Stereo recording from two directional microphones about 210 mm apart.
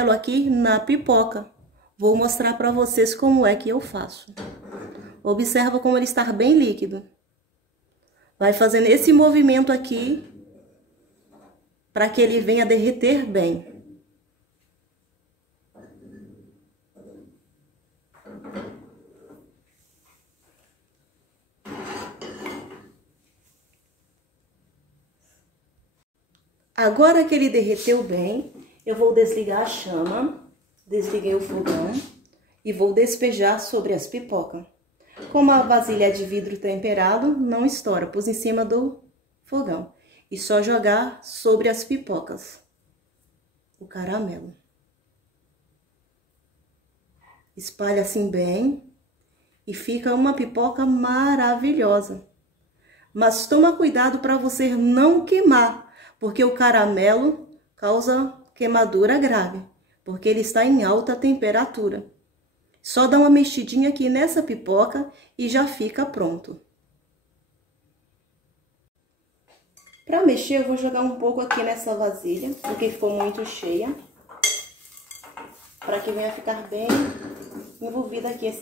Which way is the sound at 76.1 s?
40° right (ahead or behind).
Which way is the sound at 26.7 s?
50° right (ahead or behind).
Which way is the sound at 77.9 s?
35° right (ahead or behind).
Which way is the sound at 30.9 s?
40° right (ahead or behind).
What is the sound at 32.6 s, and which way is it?
A woman's voice, 50° right (ahead or behind).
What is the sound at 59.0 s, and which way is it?
A woman's voice, 55° right (ahead or behind).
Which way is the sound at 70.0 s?
40° right (ahead or behind).